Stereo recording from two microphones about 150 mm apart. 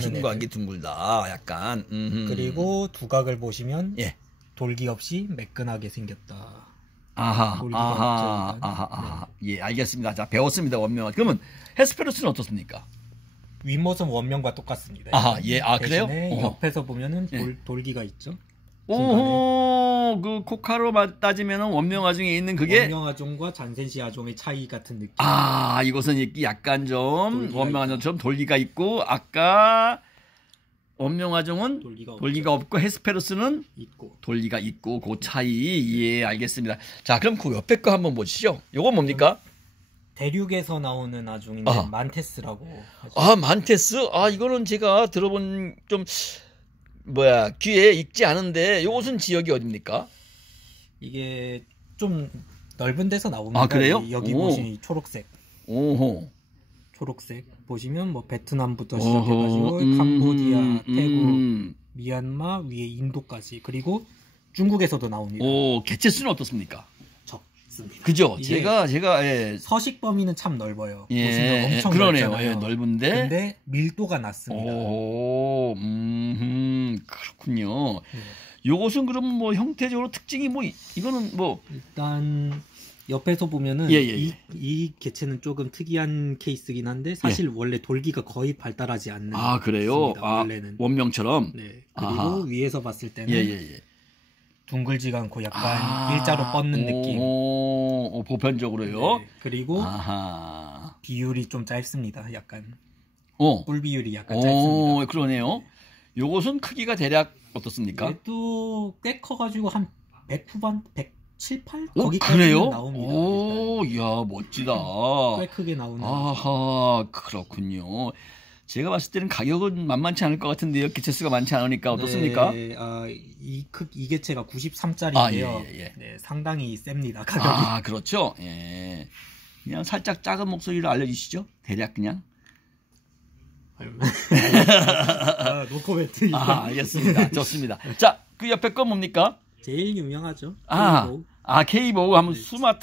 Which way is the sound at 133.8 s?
20° right (ahead or behind).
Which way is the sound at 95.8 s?
15° left (ahead or behind).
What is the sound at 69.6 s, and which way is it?
Speech, 20° right (ahead or behind).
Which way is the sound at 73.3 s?
15° right (ahead or behind).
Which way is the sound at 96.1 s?
10° right (ahead or behind).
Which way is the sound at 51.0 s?
40° right (ahead or behind).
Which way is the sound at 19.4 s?
10° left (ahead or behind).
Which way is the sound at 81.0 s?
10° left (ahead or behind).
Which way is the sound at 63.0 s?
15° right (ahead or behind).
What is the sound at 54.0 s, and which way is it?
Speech, 25° right (ahead or behind).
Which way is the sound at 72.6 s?
5° left (ahead or behind).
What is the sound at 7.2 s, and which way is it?
Speech, 5° left (ahead or behind).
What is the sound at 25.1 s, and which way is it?
Speech, 5° left (ahead or behind).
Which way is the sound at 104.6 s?
15° left (ahead or behind).